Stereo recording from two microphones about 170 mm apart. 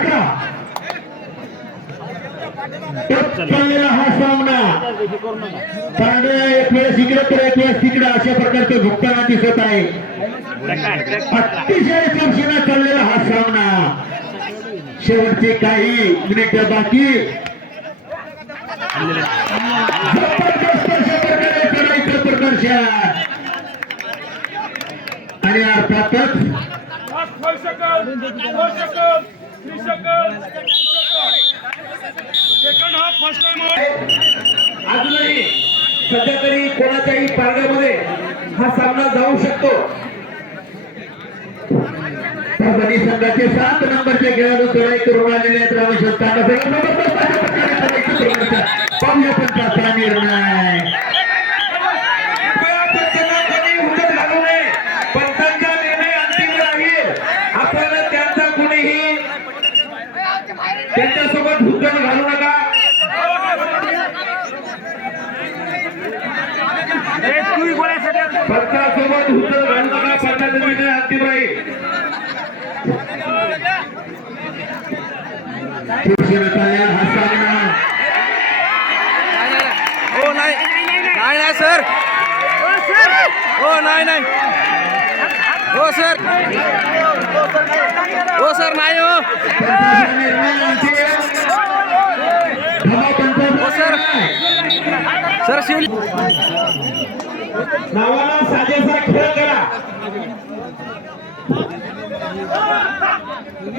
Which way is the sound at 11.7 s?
60° left (ahead or behind).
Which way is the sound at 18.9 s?
10° right (ahead or behind).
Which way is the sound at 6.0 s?
50° left (ahead or behind).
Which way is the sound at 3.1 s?
50° left (ahead or behind).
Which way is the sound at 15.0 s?
60° left (ahead or behind).